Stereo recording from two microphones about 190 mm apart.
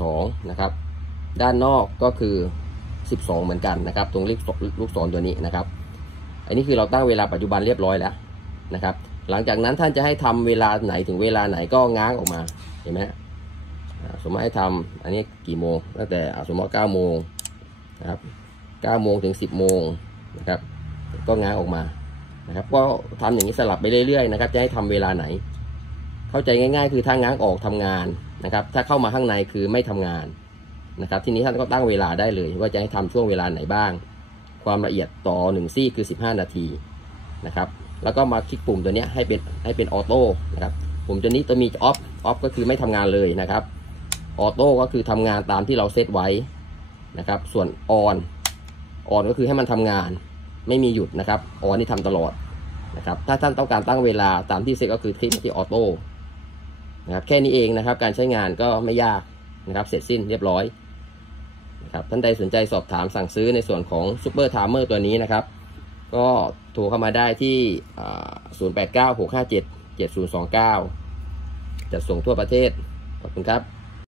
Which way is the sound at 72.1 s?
30° left (ahead or behind).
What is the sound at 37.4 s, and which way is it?
A man's voice, 30° left (ahead or behind).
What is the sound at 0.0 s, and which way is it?
Speech, 25° left (ahead or behind).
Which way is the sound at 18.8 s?
30° left (ahead or behind).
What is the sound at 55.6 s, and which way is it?
Speech, 30° left (ahead or behind).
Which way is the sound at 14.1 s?
30° left (ahead or behind).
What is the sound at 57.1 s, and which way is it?
Speech, 30° left (ahead or behind).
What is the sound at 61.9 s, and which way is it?
Speech, 30° left (ahead or behind).